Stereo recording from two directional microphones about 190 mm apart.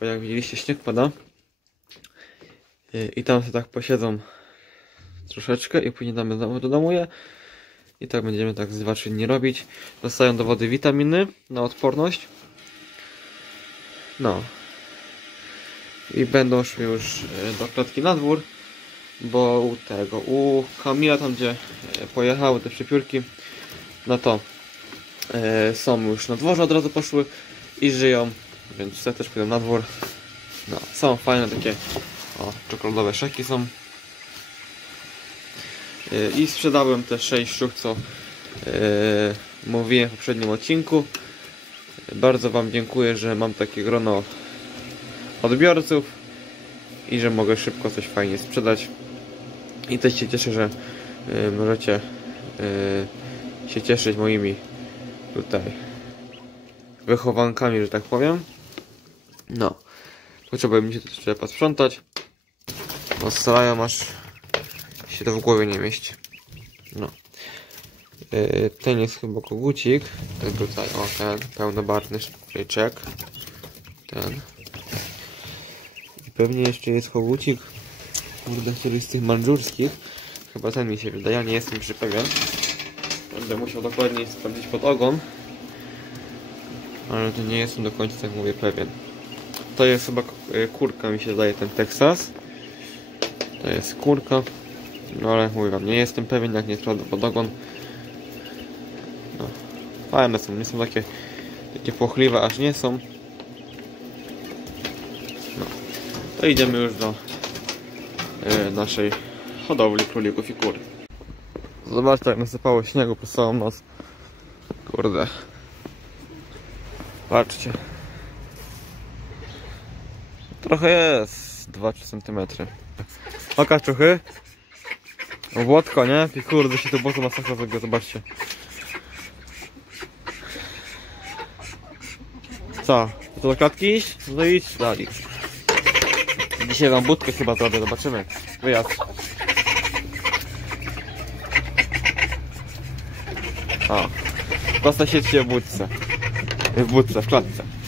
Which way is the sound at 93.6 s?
5° right (ahead or behind).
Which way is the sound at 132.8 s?
10° right (ahead or behind).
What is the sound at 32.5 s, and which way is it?
Speech, 10° left (ahead or behind).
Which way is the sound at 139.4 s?
15° right (ahead or behind).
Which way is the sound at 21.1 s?
Centre (ahead or behind).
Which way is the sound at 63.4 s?
15° right (ahead or behind).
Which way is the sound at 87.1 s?
15° right (ahead or behind).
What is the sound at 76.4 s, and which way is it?
Speech, 40° right (ahead or behind).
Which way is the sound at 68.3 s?
35° right (ahead or behind).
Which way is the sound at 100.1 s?
10° right (ahead or behind).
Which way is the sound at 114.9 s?
5° right (ahead or behind).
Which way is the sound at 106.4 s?
Centre (ahead or behind).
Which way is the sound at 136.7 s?
15° right (ahead or behind).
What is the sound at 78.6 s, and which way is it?
Speech, 40° right (ahead or behind).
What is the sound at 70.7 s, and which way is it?
Speech, 20° right (ahead or behind).